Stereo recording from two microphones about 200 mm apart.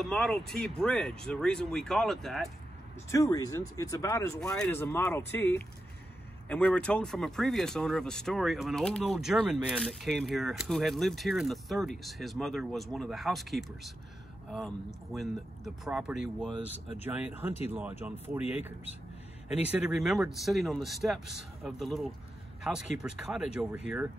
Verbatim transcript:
The Model T bridge, the reason we call it that is two reasons. It's about as wide as a Model T, and we were told from a previous owner of a story of an old, old German man that came here who had lived here in the thirties. His mother was one of the housekeepers um, when the property was a giant hunting lodge on forty acres. And he said he remembered sitting on the steps of the little housekeeper's cottage over here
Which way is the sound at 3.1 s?
15° left (ahead or behind).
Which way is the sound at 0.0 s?
Centre (ahead or behind).